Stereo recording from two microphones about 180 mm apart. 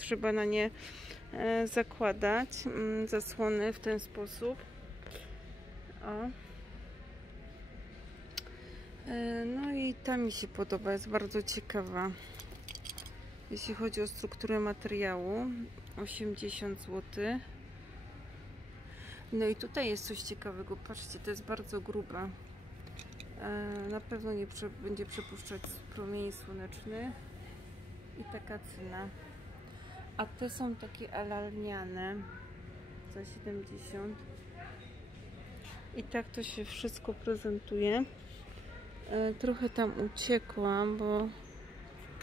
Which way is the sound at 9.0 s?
5° right (ahead or behind).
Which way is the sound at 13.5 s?
15° right (ahead or behind).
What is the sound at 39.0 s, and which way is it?
Speech, 35° right (ahead or behind).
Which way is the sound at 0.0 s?
10° right (ahead or behind).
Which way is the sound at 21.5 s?
15° right (ahead or behind).